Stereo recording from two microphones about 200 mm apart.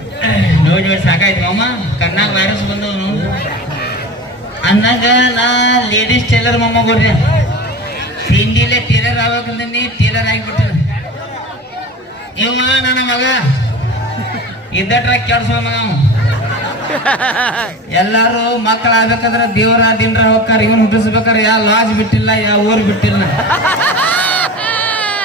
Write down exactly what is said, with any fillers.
ನೋಡಿ ಸಾಕಾಯ್ತು ಮಾಮ, ಕಣ್ಣಾಗ ವೈರಸ್ ಬಂದವನು ಅಂದಾಗ ನಾ ಲೇಡೀಸ್ ಟೇಲರ್ ಮಾಮ ಕೊಡ್ರಿ, ತಿಂಡಿಲೇ ಟೇಲರ್ ಆಗ್ಬೇಕಂದ್ರೆ ನೀ ಟೇಲರ್ ಆಗಿಬಿಟ್ಟ. ಇವ ನನ್ನ ಮಗ ಇದ್ದಟ್ರ ಕೆಡ್ಸೋ ಮಗ. ಎಲ್ಲಾರು ಮಕ್ಕಳಾಗ್ಬೇಕಾದ್ರೆ ದೇವರ ದಿನರ ಹೋಗ್ತಾರ, ಇವನ್ ಹುಟ್ಟಿಸ್ಬೇಕಾರೆ ಯಾವ ಲಾಜ್ ಬಿಟ್ಟಿಲ್ಲ, ಯಾವ ಊರ್ ಬಿಟ್ಟಿಲ್ಲ.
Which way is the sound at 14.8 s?
65° left (ahead or behind).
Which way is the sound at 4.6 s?
65° left (ahead or behind).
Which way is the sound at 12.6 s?
65° left (ahead or behind).